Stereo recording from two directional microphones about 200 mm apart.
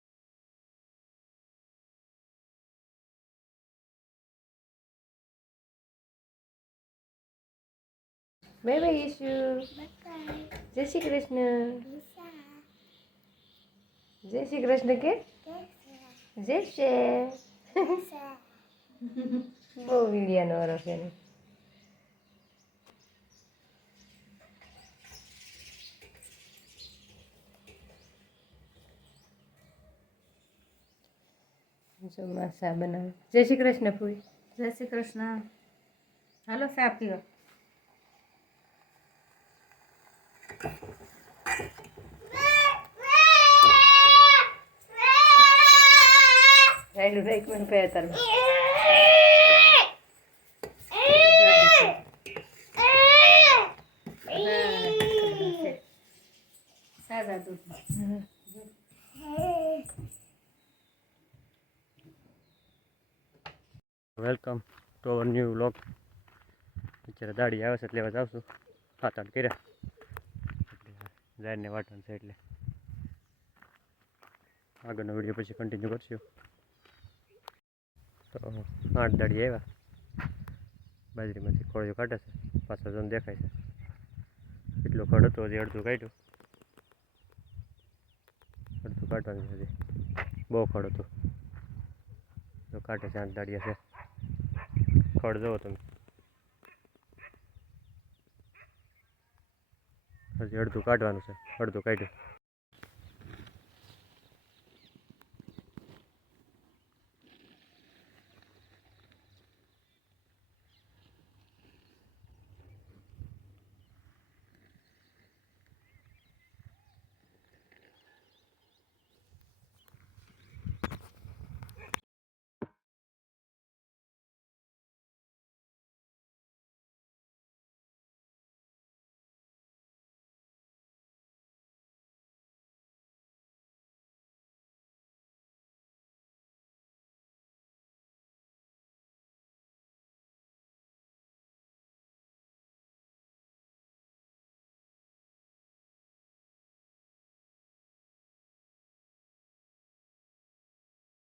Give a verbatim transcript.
Bye bye Yashu. જય શ્રી કૃષ્ણ. જય શ્રી કૃષ્ણ કે જય શ્રી બહુ વિડિયાનો વારો છે ને. જો માસા બનાવ. જય શ્રી કૃષ્ણ ફૂઈ. જય શ્રી કૃષ્ણ. હાલો ચા પીવા. રાયડું રાઈક મને પે તાર સાદા દૂધ. Welcome to our new vlog. અત્યારે દાડી આવે છે એટલે લેવા જાઉં છું. હાથ આઠ કર્યા જાહેરને વાટવાનું છે એટલે આગળનો વિડીયો પછી કન્ટિન્યુ કરશું. તો આઠ દાડી આવ્યા, બાજરીમાંથી ખોળિયો કાઢે છે, પાછળ જણ દેખાય છે. એટલો ખડ હતો હજી અડધું કાઢ્યું, અડધું કાઢવાનું છે. હજી બહુ ખડ હતું તો કાઢે છે. આઠ દાડિયા છે. ખડ જુઓ તમે, હજી અડધું કાઢવાનું છે, અડધું કાઢ્યું.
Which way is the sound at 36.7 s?
45° left (ahead or behind).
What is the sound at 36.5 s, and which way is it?
Speech, 30° left (ahead or behind).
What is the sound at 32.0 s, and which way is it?
A woman's voice, 20° left (ahead or behind).